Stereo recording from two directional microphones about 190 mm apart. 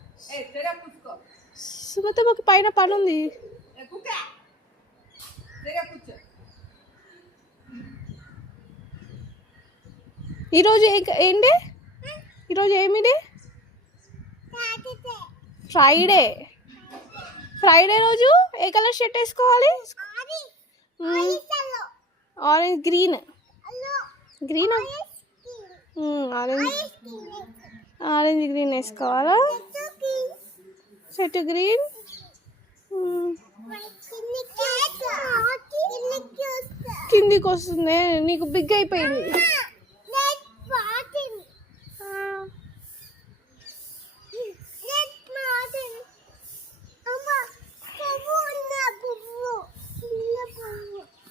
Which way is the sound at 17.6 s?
20° left (ahead or behind).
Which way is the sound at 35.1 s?
10° left (ahead or behind).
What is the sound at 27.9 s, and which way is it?
A woman's voice, 20° left (ahead or behind).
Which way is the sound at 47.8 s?
20° left (ahead or behind).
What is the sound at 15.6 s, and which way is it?
A woman's voice, 20° left (ahead or behind).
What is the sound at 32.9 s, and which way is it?
A woman's voice, 25° left (ahead or behind).